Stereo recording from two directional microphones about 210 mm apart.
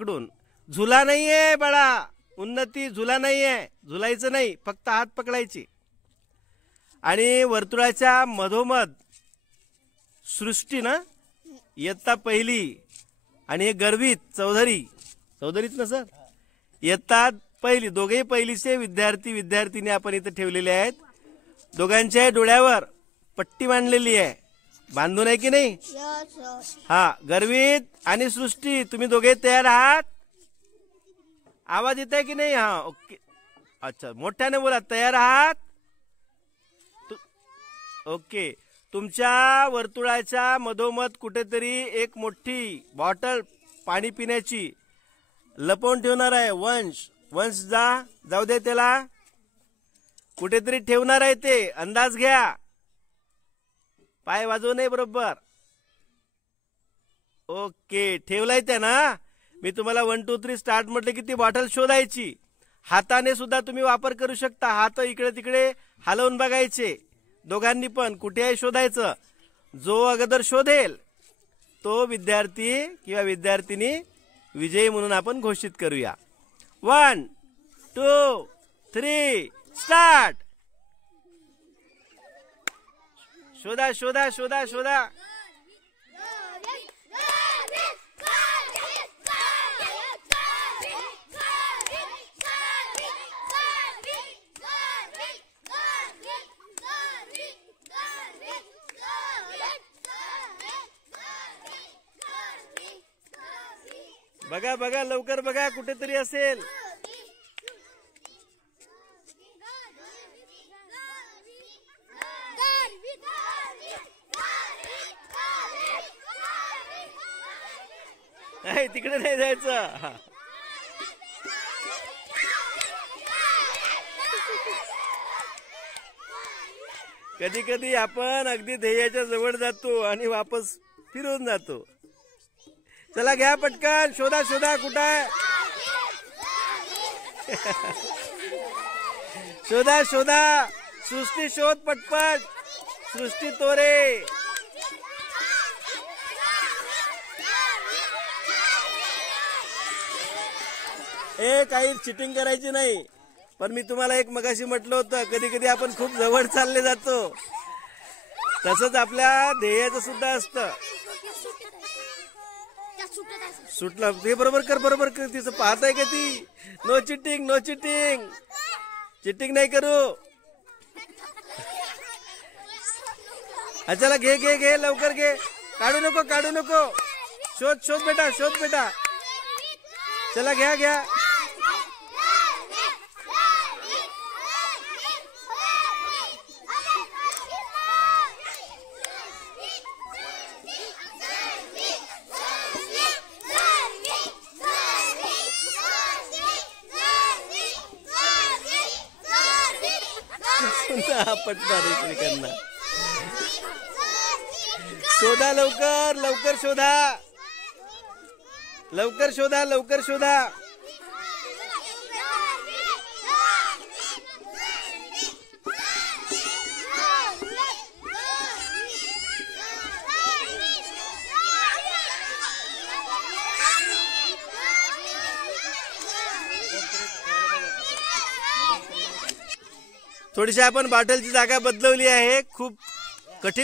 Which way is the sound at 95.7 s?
50° left (ahead or behind).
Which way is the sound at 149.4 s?
60° left (ahead or behind).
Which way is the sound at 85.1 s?
70° left (ahead or behind).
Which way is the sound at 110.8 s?
70° left (ahead or behind).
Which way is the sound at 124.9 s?
35° right (ahead or behind).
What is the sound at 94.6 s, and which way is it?
Hands, 55° left (ahead or behind).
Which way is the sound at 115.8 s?
30° right (ahead or behind).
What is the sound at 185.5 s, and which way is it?
Crowd, 15° left (ahead or behind).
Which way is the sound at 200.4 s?
50° left (ahead or behind).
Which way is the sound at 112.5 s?
45° left (ahead or behind).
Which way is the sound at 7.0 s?
5° left (ahead or behind).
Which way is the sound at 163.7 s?
10° left (ahead or behind).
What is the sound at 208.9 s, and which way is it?
Speech, centre (ahead or behind).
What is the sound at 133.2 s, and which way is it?
Speech, 10° left (ahead or behind).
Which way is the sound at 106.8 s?
30° right (ahead or behind).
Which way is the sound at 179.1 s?
60° left (ahead or behind).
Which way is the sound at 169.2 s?
5° left (ahead or behind).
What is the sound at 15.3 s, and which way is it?
A man's voice, 5° right (ahead or behind).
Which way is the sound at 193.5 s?
30° left (ahead or behind).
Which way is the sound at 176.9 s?
45° left (ahead or behind).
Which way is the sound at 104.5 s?
10° left (ahead or behind).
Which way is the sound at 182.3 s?
55° left (ahead or behind).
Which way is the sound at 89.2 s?
50° left (ahead or behind).